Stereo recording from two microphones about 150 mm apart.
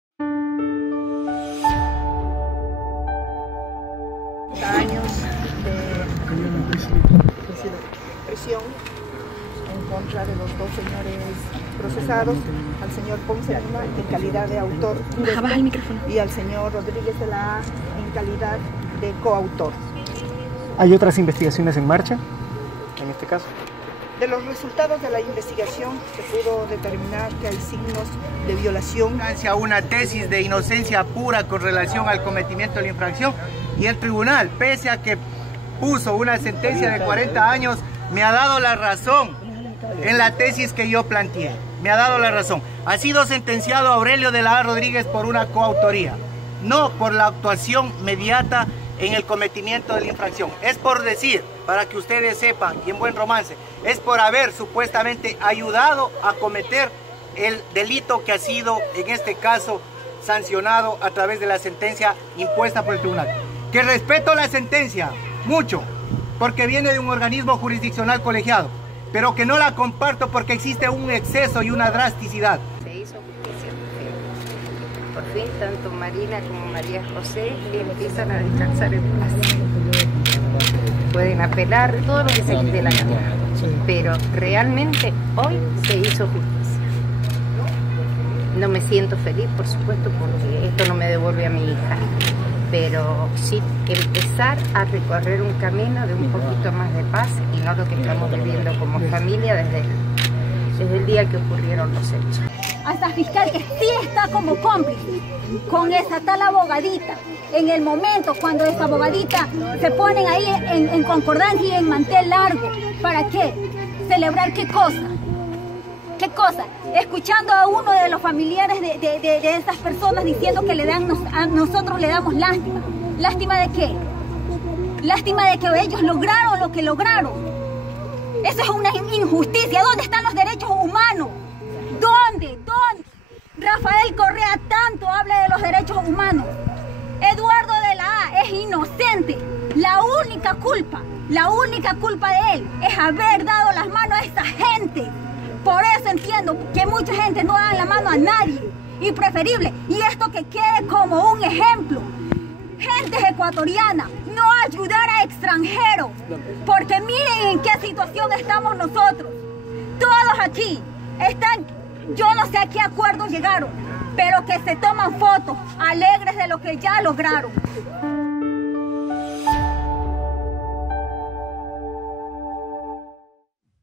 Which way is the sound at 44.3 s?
Centre (ahead or behind).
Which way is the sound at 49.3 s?
Centre (ahead or behind).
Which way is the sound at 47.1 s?
25° right (ahead or behind).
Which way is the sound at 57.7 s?
Centre (ahead or behind).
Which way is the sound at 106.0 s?
Centre (ahead or behind).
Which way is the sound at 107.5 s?
85° left.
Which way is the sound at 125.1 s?
5° left (ahead or behind).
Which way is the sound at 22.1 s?
25° right (ahead or behind).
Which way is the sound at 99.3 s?
10° left (ahead or behind).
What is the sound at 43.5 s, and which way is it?
Speech, 20° right (ahead or behind).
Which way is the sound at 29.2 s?
10° right (ahead or behind).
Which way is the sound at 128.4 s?
5° left (ahead or behind).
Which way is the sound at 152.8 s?
15° right (ahead or behind).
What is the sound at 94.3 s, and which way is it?
Speech, 10° left (ahead or behind).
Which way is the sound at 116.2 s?
Centre (ahead or behind).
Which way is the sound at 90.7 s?
10° left (ahead or behind).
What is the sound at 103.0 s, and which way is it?
A child's voice, 5° left (ahead or behind).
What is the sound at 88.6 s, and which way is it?
Speech, 10° left (ahead or behind).